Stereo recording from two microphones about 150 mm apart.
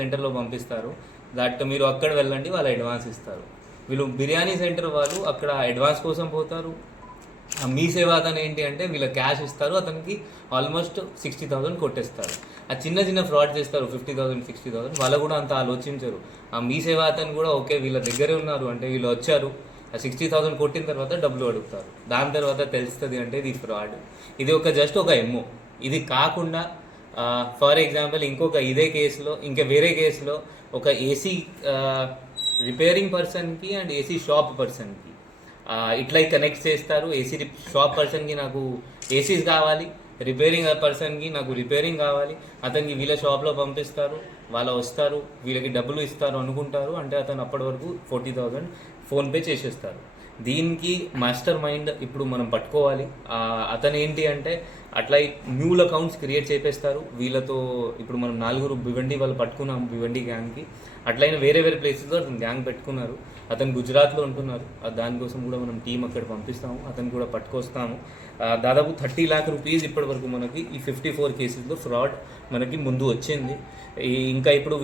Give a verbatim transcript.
సెంటర్లో పంపిస్తారు. దాంట్లో మీరు అక్కడ వెళ్ళండి, వాళ్ళు అడ్వాన్స్ ఇస్తారు. వీళ్ళు బిర్యానీ సెంటర్ వాళ్ళు అక్కడ అడ్వాన్స్ కోసం పోతారు. మీ సేవ అతను ఏంటి అంటే వీళ్ళ క్యాష్ ఇస్తారు, అతనికి ఆల్మోస్ట్ సిక్స్టీ థౌసండ్ కొట్టేస్తారు. ఆ చిన్న చిన్న ఫ్రాడ్ చేస్తారు, ఫిఫ్టీ థౌసండ్ సిక్స్టీ థౌసండ్ వాళ్ళు కూడా అంత ఆలోచించరు. ఆ మీ సేవ అతను కూడా ఓకే వీళ్ళ దగ్గరే ఉన్నారు అంటే వీళ్ళు వచ్చారు, ఆ సిక్స్టీ థౌసండ్ కొట్టిన తర్వాత డబ్బులు అడుగుతారు. దాని తర్వాత తెలుస్తుంది అంటే ఇది ఫ్రాడ్. ఇది ఒక జస్ట్ ఒక ఎమ్మో. ఇది కాకుండా ఫర్ ఎగ్జాంపుల్ ఇంకొక ఇదే కేసులో ఇంకా వేరే కేసులో ఒక ఏసీ రిపేరింగ్ పర్సన్కి అండ్ ఏసీ షాప్ పర్సన్కి ఇట్లా కనెక్ట్ చేస్తారు. ఏసీ షాప్ పర్సన్కి నాకు ఏసీస్ కావాలి, రిపేరింగ్ పర్సన్కి నాకు రిపేరింగ్ కావాలి. అతనికి వీళ్ళ షాప్లో పంపిస్తారు, వాళ్ళు వస్తారు, వీళ్ళకి డబ్బులు ఇస్తారు అనుకుంటారు. అంటే అతను అప్పటి వరకు ఫార్టీ థౌజండ్ ఫోన్పే చేసేస్తారు. దీనికి మాస్టర్ మైండ్ ఇప్పుడు మనం పట్టుకోవాలి. అతను ఏంటి అంటే అట్లా న్యూ అకౌంట్స్ క్రియేట్ చేపేస్తారు వీళ్ళతో. ఇప్పుడు మనం నాలుగురు భివండి వాళ్ళు పట్టుకున్నాం, భివండి గ్యాంగ్కి. అట్లయినా వేరే వేరే ప్లేసెస్లో అతను గ్యాంగ్ పెట్టుకున్నారు. అతను గుజరాత్లో ఉంటున్నారు. దానికోసం కూడా మనం టీం అక్కడ పంపిస్తాము, అతను కూడా పట్టుకొస్తాము. దాదాపు థర్టీ ల్యాక్ రూపీస్ ఇప్పటి వరకు మనకి ఈ ఫిఫ్టీ ఫోర్ కేసెస్లో ఫ్రాడ్ మనకి ముందు వచ్చింది. ఇంకా ఇప్పుడు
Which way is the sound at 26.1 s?
30° right (ahead or behind).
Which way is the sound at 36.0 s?
25° right (ahead or behind).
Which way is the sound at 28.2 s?
10° left (ahead or behind).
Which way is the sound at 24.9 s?
5° left (ahead or behind).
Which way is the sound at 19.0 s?
Centre (ahead or behind).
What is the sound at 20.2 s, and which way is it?
A man's voice, centre (ahead or behind).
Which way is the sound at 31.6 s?
30° right (ahead or behind).